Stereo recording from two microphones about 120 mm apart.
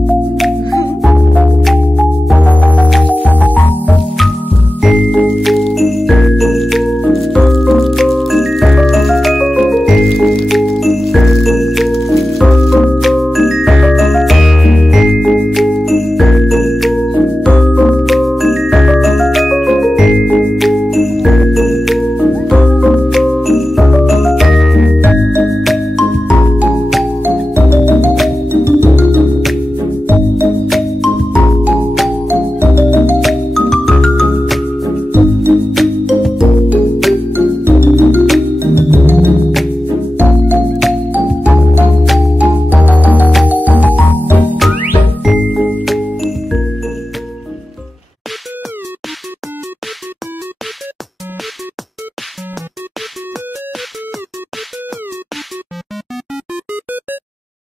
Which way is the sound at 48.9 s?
Centre (ahead or behind).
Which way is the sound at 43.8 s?
15° left (ahead or behind).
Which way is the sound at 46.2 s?
Centre (ahead or behind).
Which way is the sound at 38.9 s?
20° right (ahead or behind).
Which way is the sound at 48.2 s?
Centre (ahead or behind).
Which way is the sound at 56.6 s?
15° right (ahead or behind).